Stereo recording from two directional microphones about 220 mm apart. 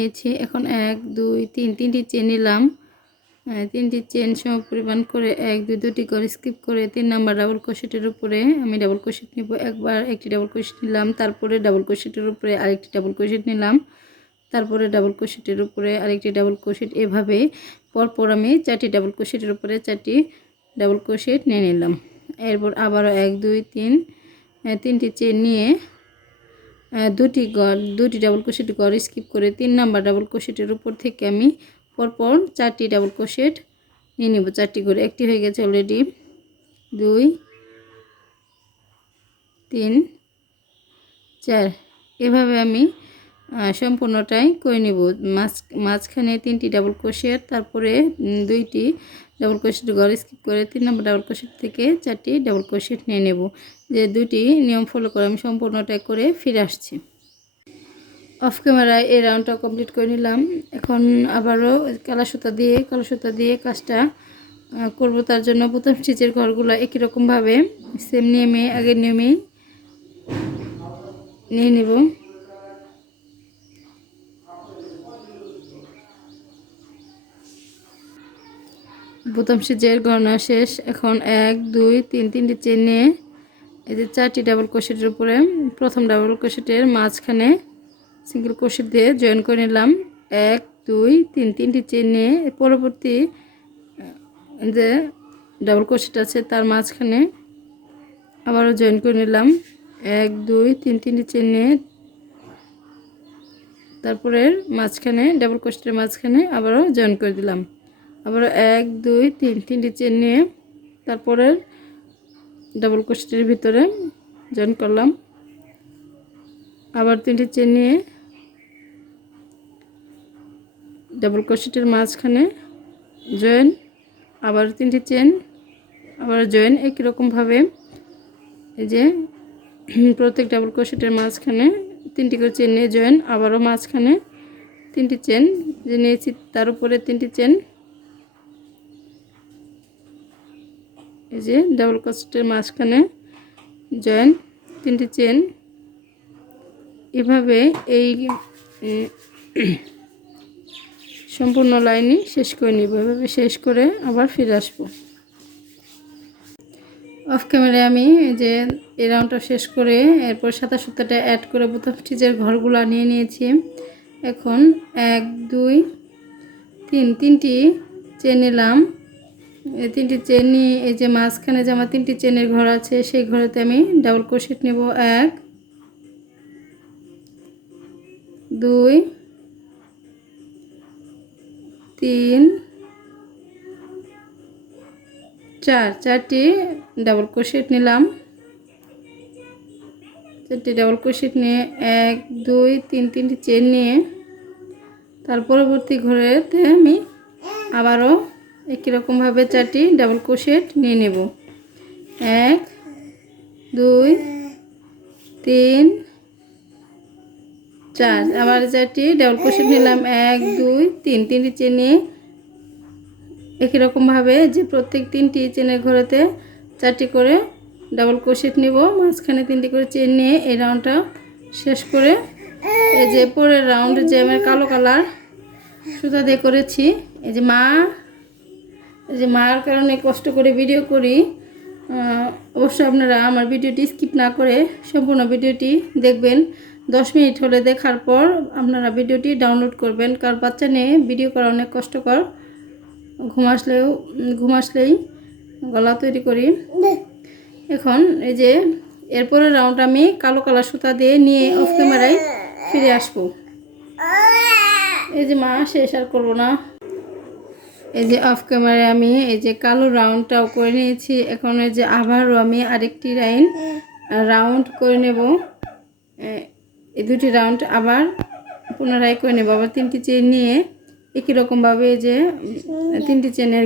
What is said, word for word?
নিয়েছি। এখন এক দুই তিন তিনটি চেন নিলাম, তিনটি চেন সম পরিমাণ করে এক দুই দুটি করে স্কিপ করে তিন নাম্বার ডাবল ক্রোশেটের উপরে আমি ডাবল ক্রোশেট নিব। একবার একটি ডাবল ক্রোশেট নিলাম, তারপরে ডাবল ক্রোশেটের উপরে আরেকটি ডাবল ক্রোশেট নিলাম, তারপরে ডাবল ক্রোশেটের উপরে আরেকটি ডাবল ক্রোশেট, এভাবে পরপর আমি চারটি ডাবল ক্রোশেটের উপরে চারটি ডাবল ক্রোশেট নিয়ে নিলাম। এরপর আবারও এক দুই তিন তিনটি চেন নিয়ে দুটি গড় দুটি ডাবল ক্রোশেট গড় স্কিপ করে তিন নাম্বার ডাবল ক্রোশেটের উপর থেকে আমি পরপর চারটি ডাবল ক্রোশেট নিয়ে নেব, চারটি করে। একটি হয়ে গেছে অলরেডি, দুই তিন চার, এভাবে আমি সম্পূর্ণটাই করে নেব। মাঝ মাঝখানে তিনটি ডাবল ক্রোশেট, তারপরে দুইটি ডাবল ক্রোশেট গড় স্কিপ করে তিন নম্বর ডাবল ক্রোশেট থেকে চারটি ডাবল ক্রোশেট নিয়ে নেব। যে দুটি নিয়ম ফলো করে আমি সম্পূর্ণটাই করে ফিরে আসছি। অফ ক্যামেরায় এই রাউন্ডটা কমপ্লিট করে নিলাম। এখন আবারও কালো সুতা দিয়ে কালো সুতা দিয়ে কাজটা করব। তার জন্য প্রথম স্টিচের ঘরগুলো একই রকমভাবে সেম নিয়মে আগের নিয়মেই নিয়ে নেব। প্রথম স্টিচের গণনা শেষ। এখন এক দুই তিন তিনটি চেন নিয়ে এই যে চারটি ডাবল ক্রোশেটের উপরে প্রথম ডাবল ক্রোশেটের মাঝখানে সিঙ্গেল ক্রোশেট দিয়ে জয়েন করে নিলাম। এক দুই তিন তিনটি চেন নিয়ে পরবর্তী যে ডাবল ক্রোশেট আছে তার মাঝখানে আবারও জয়েন করে নিলাম। এক দুই তিন তিনটি চেন নিয়ে তারপরে মাঝখানে ডাবল ক্রোশেটের মাঝখানে আবারও জয়েন করে দিলাম। আবারও এক দুই তিন তিনটি চেন নিয়ে তারপরে ডাবল ক্রোশেটের ভিতরে জয়েন করলাম। আবার তিনটি চেন নিয়ে ডাবল ক্রোশেটের মাঝখানে জয়েন, আবার তিনটি চেন, আবার জয়েন। একই রকমভাবে এই যে প্রত্যেক ডাবল ক্রোশেটের মাঝখানে তিনটি করে চেন নিয়ে জয়েন, আবারও মাঝখানে তিনটি চেন যে নিয়েছি তার উপরে তিনটি চেন, এই যে ডাবল ক্রোশেটের মাঝখানে জয়েন, তিনটি চেন। এভাবে এই সম্পূর্ণ লাইনই শেষ করে নিব। এভাবে শেষ করে আবার ফিরে আসব। অফ ক্যামেরায় আমি যে এই রাউন্ডটা শেষ করে এরপর সাদা সুতাটা অ্যাড করে প্রথম স্টিচের ঘরগুলো নিয়ে নিয়েছি। এখন এক দুই তিন তিনটি চেন নিলাম। এই তিনটি চেন নিয়ে এই যে মাঝখানে যে আমার তিনটি চেনের ঘর আছে সেই ঘরেতে আমি ডাবল ক্রোশেট নেব। এক দুই তিন চার, চারটি ডাবল ক্রোশেট নিলাম। চারটি ডাবল ক্রোশেট নিয়ে এক দুই তিন তিনটি চেন নিয়ে তার পরবর্তী ঘরেতে আমি আবারও একই রকমভাবে চারটি ডাবল ক্রোশেট নিয়ে নেব। এক দুই তিন চার, আবার চারটি ডাবল ক্রোশেট নিলাম। এক দুই তিন তিনটি চেন নিয়ে একই রকমভাবে যে প্রত্যেক তিনটি চেনের ঘরেতে চারটি করে ডাবল ক্রোশেট নেব। মাঝখানে তিনটি করে চেন নিয়ে এই রাউন্ডটা শেষ করে এই যে পরের রাউন্ড যে আমি কালো কালার সুতা দিয়ে করেছি, এই যে মা এই যে মার কারণে কষ্ট করে ভিডিও করি। অবশ্যই আপনারা আমার ভিডিওটি স্কিপ না করে সম্পূর্ণ ভিডিওটি দেখবেন। দশ মিনিট হলে দেখার পর আপনারা ভিডিওটি ডাউনলোড করবেন, কারণ বাচ্চা নিয়ে ভিডিও করা অনেক কষ্টকর। ঘুম আসলেও ঘুম আসলেই গলা তৈরি করি। এখন এই যে এরপরে রাউন্ড আমি কালো কালার সুতা দিয়ে নিয়ে অফ ক্যামেরায় ফিরে আসবো। এই যে মা শেষ আর করবো না। এই যে অফ ক্যামেরায় আমি এই যে কালো রাউন্ডটাও করে নিয়েছি। এখন এই যে আবারও আমি আরেকটি লাইন রাউন্ড করে নেব। এই দুটি রাউন্ড আবার পুনরায় করে নেব। আবার তিনটি চেন নিয়ে একই রকমভাবে যে তিনটি চেনের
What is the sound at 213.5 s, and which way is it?
A woman's voice, 40° right (ahead or behind).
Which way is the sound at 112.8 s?
45° left (ahead or behind).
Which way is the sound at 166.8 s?
40° right (ahead or behind).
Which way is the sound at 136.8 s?
45° left (ahead or behind).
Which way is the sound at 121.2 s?
45° left (ahead or behind).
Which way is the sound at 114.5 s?
45° left (ahead or behind).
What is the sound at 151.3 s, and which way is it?
A woman's voice, 45° left (ahead or behind).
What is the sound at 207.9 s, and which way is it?
A woman's voice, 40° right (ahead or behind).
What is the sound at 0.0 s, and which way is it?
Speech, 40° left (ahead or behind).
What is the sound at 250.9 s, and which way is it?
Speech, 40° right (ahead or behind).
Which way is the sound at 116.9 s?
45° left (ahead or behind).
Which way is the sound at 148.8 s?
40° left (ahead or behind).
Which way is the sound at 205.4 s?
40° right (ahead or behind).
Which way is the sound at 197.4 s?
40° right (ahead or behind).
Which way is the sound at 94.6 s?
45° left (ahead or behind).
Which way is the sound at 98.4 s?
45° left (ahead or behind).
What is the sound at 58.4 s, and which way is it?
A woman's voice, 40° left (ahead or behind).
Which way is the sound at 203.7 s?
40° right (ahead or behind).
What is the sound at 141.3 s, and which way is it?
A woman's voice, 40° left (ahead or behind).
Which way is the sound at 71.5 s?
40° left (ahead or behind).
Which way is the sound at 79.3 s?
45° left (ahead or behind).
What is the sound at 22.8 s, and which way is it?
A woman's voice, 45° left (ahead or behind).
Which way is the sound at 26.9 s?
45° left (ahead or behind).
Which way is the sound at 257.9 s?
40° right (ahead or behind).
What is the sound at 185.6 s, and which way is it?
Speech, 40° right (ahead or behind).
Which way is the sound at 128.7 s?
45° left (ahead or behind).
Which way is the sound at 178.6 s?
40° right (ahead or behind).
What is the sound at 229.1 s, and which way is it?
A woman's voice, 40° right (ahead or behind).